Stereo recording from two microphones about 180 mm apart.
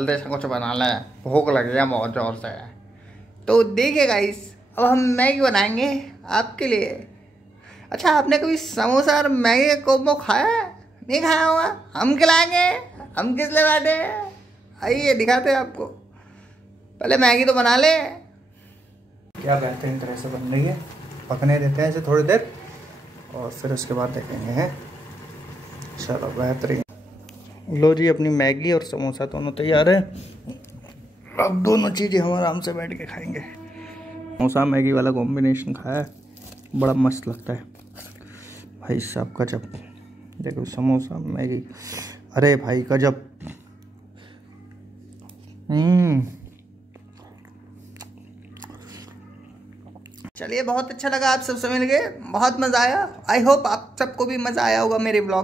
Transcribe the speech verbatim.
ऐसा कुछ बना ले, भूख लग गया बहुत जोर से। तो देखिए गाइस, अब हम मैगी बनाएंगे आपके लिए। अच्छा, आपने कभी समोसा और मैगी का कॉम्बो खाया है? नहीं खाया होगा, हम खिलाएंगे। हम किस लिए बैठे हैं, आइए दिखाते हैं आपको। पहले मैगी तो बना ले। क्या बेहतरीन तरह से बन रही है, पकने देते हैं इसे थोड़ी देर और फिर उसके बाद देखेंगे हैं। चलो बेहतरीन। लो जी, अपनी मैगी और समोसा दोनों तैयार है। अब दोनों चीज़ें हम आराम से बैठ के खाएंगे। समोसा मैगी वाला कॉम्बिनेशन खाया है, बड़ा मस्त लगता है भाई साहब, गजब। देखो समोसा मैगी, अरे भाई गजब। हम्म चलिए, बहुत अच्छा लगा आप सबसे मिल के, बहुत मज़ा आया। आई होप आप सबको भी मज़ा आया होगा मेरे ब्लॉग।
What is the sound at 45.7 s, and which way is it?
Speech, 20° right (ahead or behind).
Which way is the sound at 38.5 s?
15° right (ahead or behind).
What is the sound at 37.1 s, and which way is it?
Speech, 15° left (ahead or behind).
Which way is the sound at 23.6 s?
20° right (ahead or behind).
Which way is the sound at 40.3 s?
20° right (ahead or behind).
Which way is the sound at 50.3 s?
5° left (ahead or behind).